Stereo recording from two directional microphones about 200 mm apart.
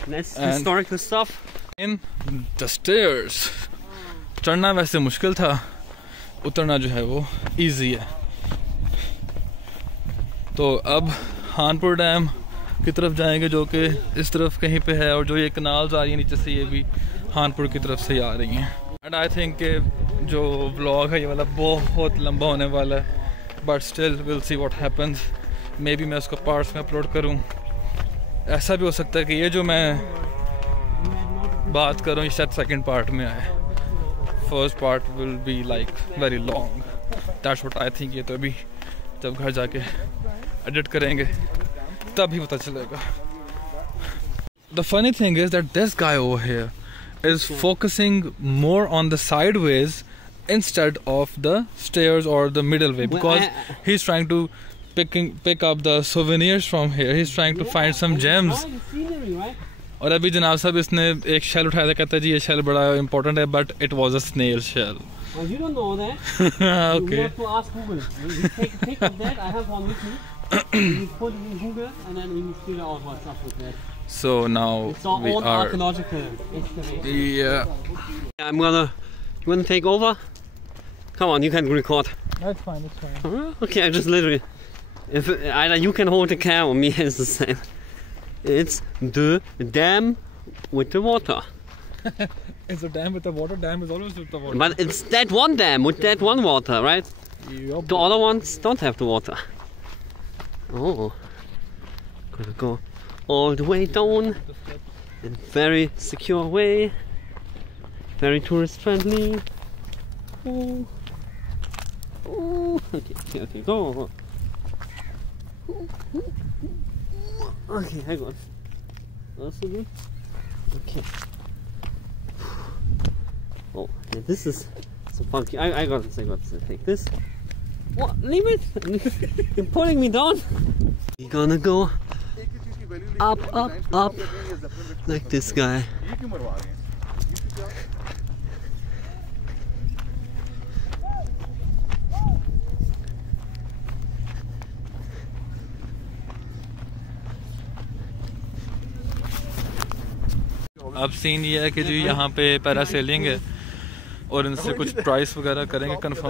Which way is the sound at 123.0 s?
30° left (ahead or behind).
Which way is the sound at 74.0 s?
15° right (ahead or behind).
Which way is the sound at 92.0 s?
50° left (ahead or behind).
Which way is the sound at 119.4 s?
25° left (ahead or behind).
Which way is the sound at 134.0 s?
Centre (ahead or behind).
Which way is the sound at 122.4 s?
15° left (ahead or behind).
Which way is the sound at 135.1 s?
Centre (ahead or behind).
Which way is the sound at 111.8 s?
5° right (ahead or behind).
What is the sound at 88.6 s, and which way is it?
Speech, 5° left (ahead or behind).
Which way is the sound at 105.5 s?
Centre (ahead or behind).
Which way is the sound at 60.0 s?
35° right (ahead or behind).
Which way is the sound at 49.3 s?
10° right (ahead or behind).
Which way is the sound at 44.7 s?
30° right (ahead or behind).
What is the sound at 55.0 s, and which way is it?
A man's voice, 30° right (ahead or behind).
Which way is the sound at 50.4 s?
20° right (ahead or behind).